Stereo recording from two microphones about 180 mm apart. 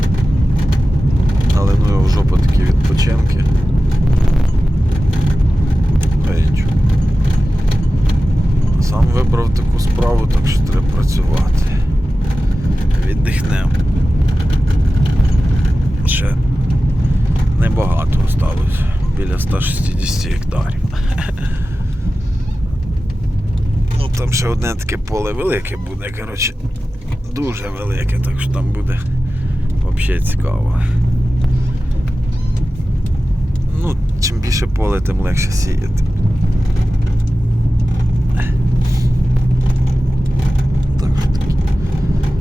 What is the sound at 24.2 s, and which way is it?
Speech, 15° right (ahead or behind).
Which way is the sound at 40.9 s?
20° right (ahead or behind).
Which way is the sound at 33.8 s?
15° right (ahead or behind).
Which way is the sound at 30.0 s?
10° right (ahead or behind).